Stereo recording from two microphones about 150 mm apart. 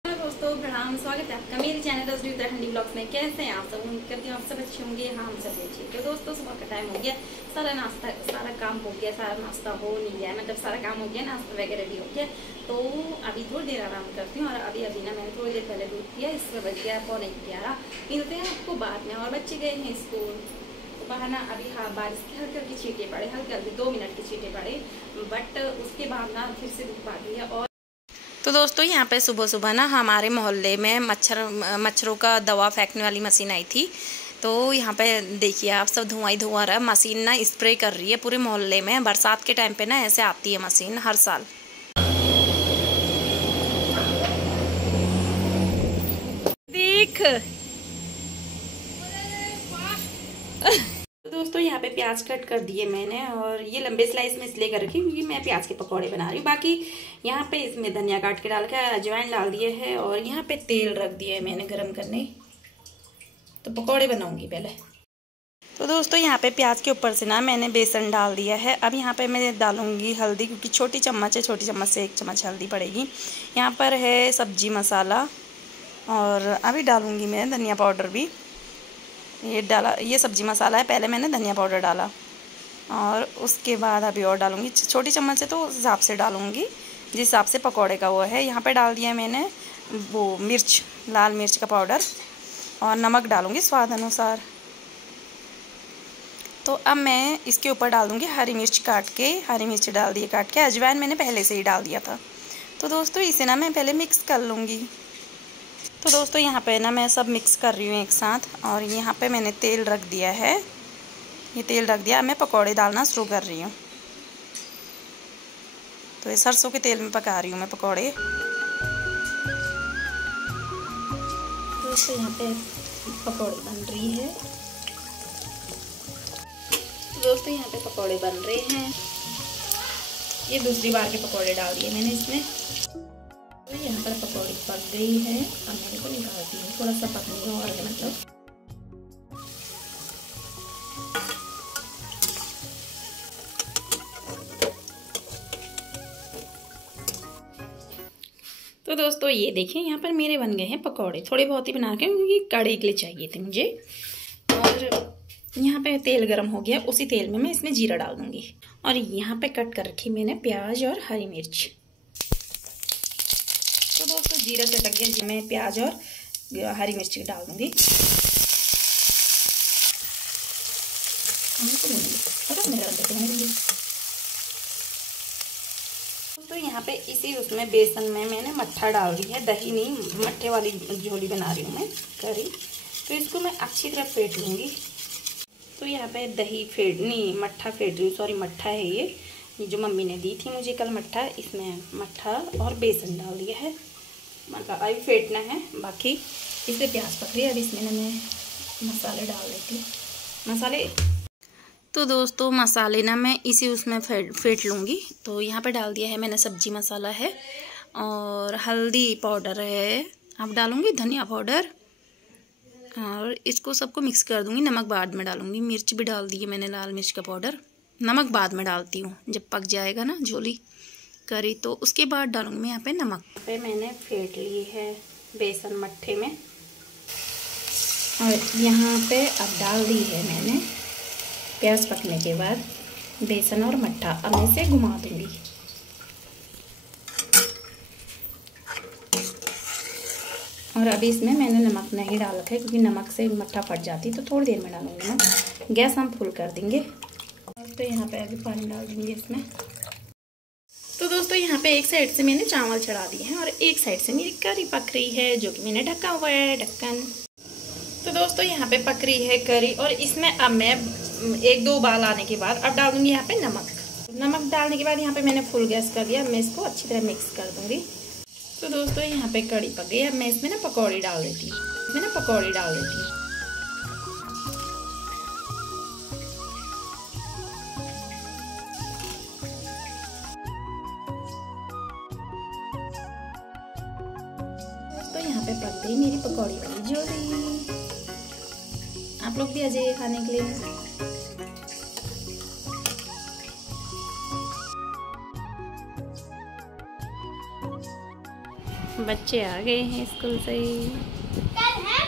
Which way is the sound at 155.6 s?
5° left (ahead or behind).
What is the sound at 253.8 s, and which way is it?
Frying, 5° left (ahead or behind).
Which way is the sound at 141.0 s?
Centre (ahead or behind).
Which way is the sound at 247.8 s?
5° right (ahead or behind).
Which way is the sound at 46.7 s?
5° left (ahead or behind).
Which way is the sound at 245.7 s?
Centre (ahead or behind).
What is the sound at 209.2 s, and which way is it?
Speech, 10° left (ahead or behind).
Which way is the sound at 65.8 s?
15° left (ahead or behind).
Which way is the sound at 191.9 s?
15° right (ahead or behind).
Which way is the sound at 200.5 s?
Centre (ahead or behind).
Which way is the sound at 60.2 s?
5° left (ahead or behind).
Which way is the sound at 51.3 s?
10° right (ahead or behind).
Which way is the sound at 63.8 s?
5° right (ahead or behind).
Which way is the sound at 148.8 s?
5° left (ahead or behind).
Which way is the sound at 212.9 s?
15° left (ahead or behind).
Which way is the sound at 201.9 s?
15° left (ahead or behind).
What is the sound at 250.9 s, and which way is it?
Speech, 10° left (ahead or behind).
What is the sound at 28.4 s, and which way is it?
Speech, 15° left (ahead or behind).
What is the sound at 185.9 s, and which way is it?
A woman's voice, 5° right (ahead or behind).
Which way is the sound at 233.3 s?
15° right (ahead or behind).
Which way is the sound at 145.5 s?
25° left (ahead or behind).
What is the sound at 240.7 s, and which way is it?
Frying, centre (ahead or behind).